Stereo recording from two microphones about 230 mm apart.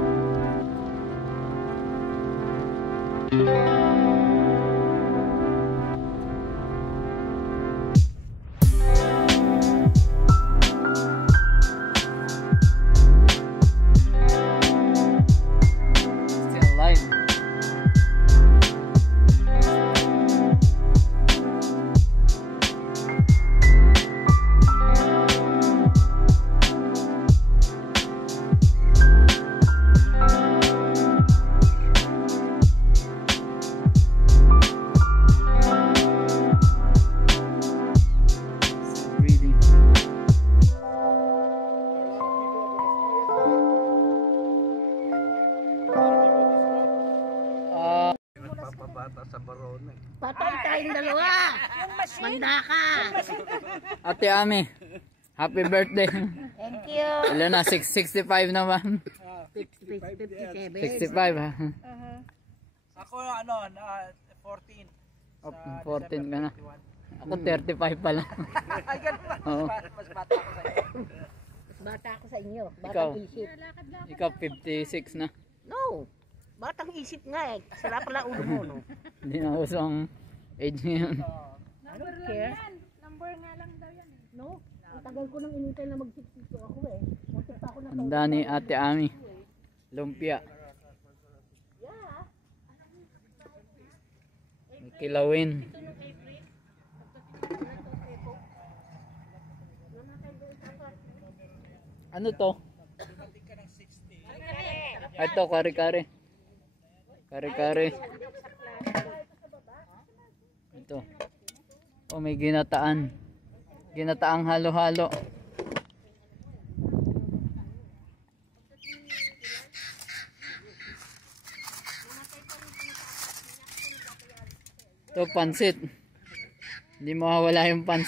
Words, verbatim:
Bata sa baron eh. Patay tayong dalawa. Manda ka. Ate Ami, happy birthday. Thank you. Ilan na? sixty-five naman. fifty-seven. sixty-five ha. Uh-huh. Ako ano, uh, fourteen. Oh, fourteen ka na. Ako thirty-five pa lang. Ay, ganun ba? Oo. Mas bata ako sa inyo. Mas bata ako sa inyo. Batang isip. Ikaw fifty-six na. No. Batang isip nga eh. Sila pala ulo mo, no? Hindi na uso ang age ngayon. Uh, number lang yan. Number nga lang daw yan eh. No? Ang tagal ko nang inintay na mag-sixty-two ako eh. Handa ni Ate Ami. Lumpia. Yeah. May kilawin. Ano to? Ito, kare-kare. Kare-kare. Ito. Oh, may ginataan. Ginataang halo-halo. Ito, pansit. Hindi mawawala yung pansit.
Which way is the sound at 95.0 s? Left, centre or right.
Centre.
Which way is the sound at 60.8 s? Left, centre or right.
Centre.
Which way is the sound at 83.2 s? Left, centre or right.
Centre.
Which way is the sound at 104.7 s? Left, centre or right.
Left.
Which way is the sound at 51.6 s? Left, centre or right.
Centre.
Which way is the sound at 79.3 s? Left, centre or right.
Centre.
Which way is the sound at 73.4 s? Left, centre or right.
Left.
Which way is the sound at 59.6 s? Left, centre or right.
Right.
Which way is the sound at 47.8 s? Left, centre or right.
Centre.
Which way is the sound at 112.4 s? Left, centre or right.
Centre.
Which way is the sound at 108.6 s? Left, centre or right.
Centre.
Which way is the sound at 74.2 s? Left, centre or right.
Centre.